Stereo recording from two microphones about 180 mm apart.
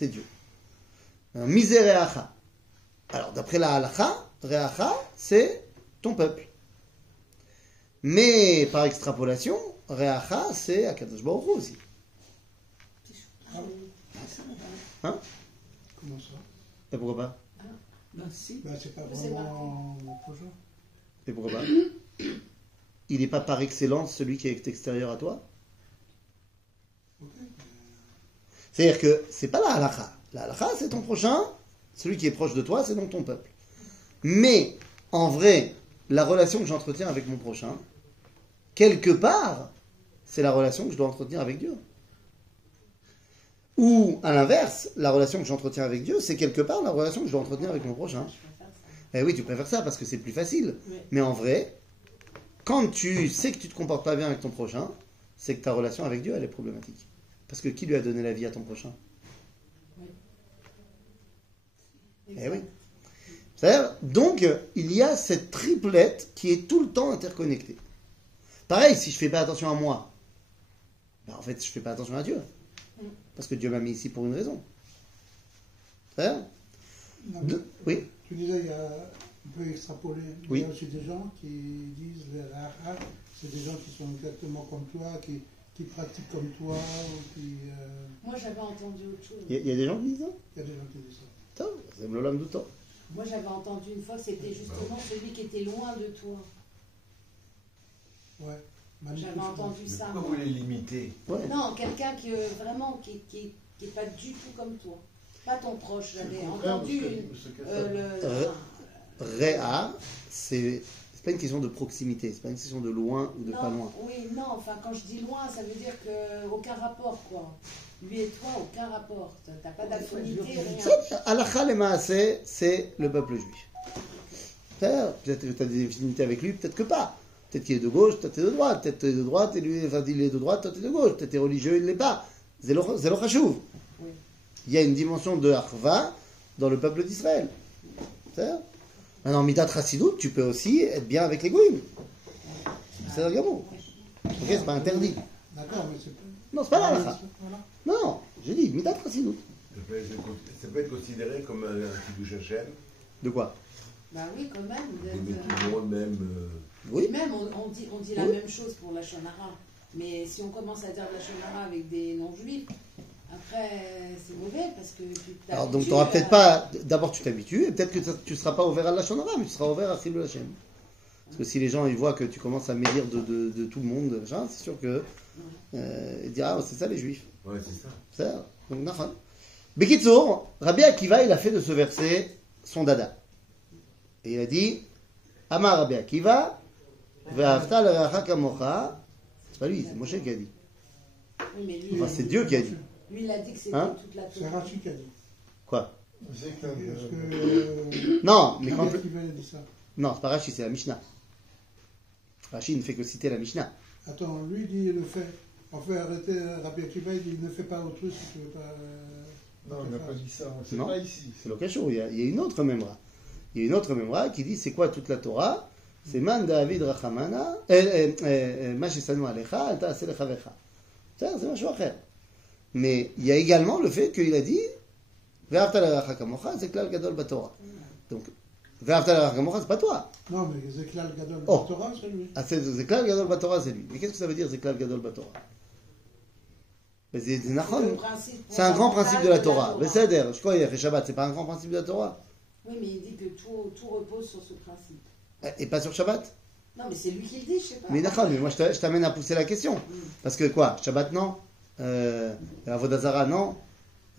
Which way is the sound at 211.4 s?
5° right (ahead or behind).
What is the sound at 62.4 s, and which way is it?
Speech, centre (ahead or behind).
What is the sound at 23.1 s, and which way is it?
Speech, centre (ahead or behind).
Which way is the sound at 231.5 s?
5° right (ahead or behind).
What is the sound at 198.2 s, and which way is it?
A man's voice, 5° right (ahead or behind).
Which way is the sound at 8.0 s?
Centre (ahead or behind).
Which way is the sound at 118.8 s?
45° left (ahead or behind).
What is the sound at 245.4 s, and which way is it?
Speech, centre (ahead or behind).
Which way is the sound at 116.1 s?
45° left (ahead or behind).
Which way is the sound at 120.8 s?
Centre (ahead or behind).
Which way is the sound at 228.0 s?
Centre (ahead or behind).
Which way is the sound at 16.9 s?
5° right (ahead or behind).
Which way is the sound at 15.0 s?
5° right (ahead or behind).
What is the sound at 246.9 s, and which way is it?
A woman's voice, 45° left (ahead or behind).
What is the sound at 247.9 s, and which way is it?
Speech, 5° right (ahead or behind).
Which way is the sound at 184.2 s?
Centre (ahead or behind).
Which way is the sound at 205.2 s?
45° right (ahead or behind).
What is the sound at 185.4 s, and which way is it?
A man's voice, 5° right (ahead or behind).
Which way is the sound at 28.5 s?
Centre (ahead or behind).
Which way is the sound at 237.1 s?
5° right (ahead or behind).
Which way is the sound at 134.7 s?
Centre (ahead or behind).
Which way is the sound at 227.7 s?
Centre (ahead or behind).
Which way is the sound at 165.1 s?
Centre (ahead or behind).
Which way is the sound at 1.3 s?
Centre (ahead or behind).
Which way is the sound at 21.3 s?
5° right (ahead or behind).